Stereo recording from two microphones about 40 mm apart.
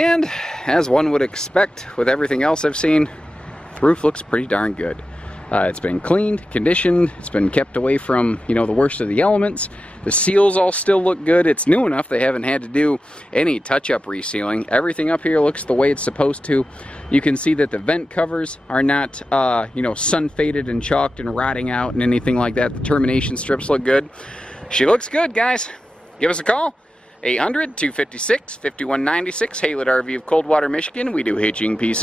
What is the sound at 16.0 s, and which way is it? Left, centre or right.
Speech, left.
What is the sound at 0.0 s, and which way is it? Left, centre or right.
Speech, centre.